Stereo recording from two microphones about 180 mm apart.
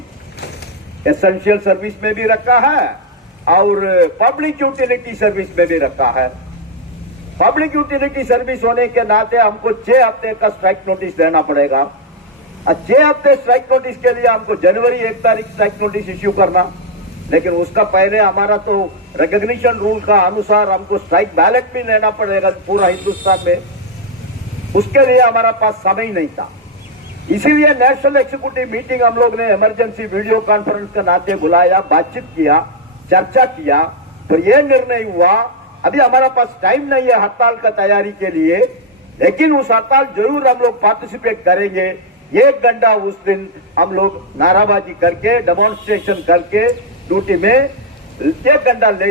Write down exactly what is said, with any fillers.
Essential service में भी रखा है और पब्लिक यूटिलिटी सर्विस में भी रखा है। पब्लिक यूटिलिटी सर्विस होने के नाते हमको छह हफ्ते का स्ट्राइक नोटिस देना पड़ेगा। छह हफ्ते स्ट्राइक नोटिस के लिए हमको जनवरी एक तारीख स्ट्राइक नोटिस इश्यू करना, लेकिन उसका पहले हमारा तो रिकॉग्निशन रूल का अनुसार हमको स्ट्राइक बैलेट भी लेना पड़ेगा पूरा हिंदुस्तान में। उसके लिए हमारा पास समय नहीं था, इसीलिए नेशनल एग्जीक्यूटिव मीटिंग हम लोग ने इमरजेंसी वीडियो कॉन्फ्रेंस के नाते बुलाया, बातचीत किया, चर्चा किया, फिर यह निर्णय हुआ अभी हमारा पास टाइम नहीं है हड़ताल का तैयारी के लिए, लेकिन उस हड़ताल जरूर हम लोग पार्टिसिपेट करेंगे। एक घंटा उस दिन हम लोग नाराबाजी करके डेमोन्स्ट्रेशन करके ड्यूटी में एक घंटा ले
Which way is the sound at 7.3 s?
60° right (ahead or behind).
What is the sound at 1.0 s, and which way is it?
A man's voice, 65° right (ahead or behind).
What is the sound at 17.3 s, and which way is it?
Speech, 60° right (ahead or behind).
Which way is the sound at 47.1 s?
50° right (ahead or behind).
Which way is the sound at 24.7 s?
60° right (ahead or behind).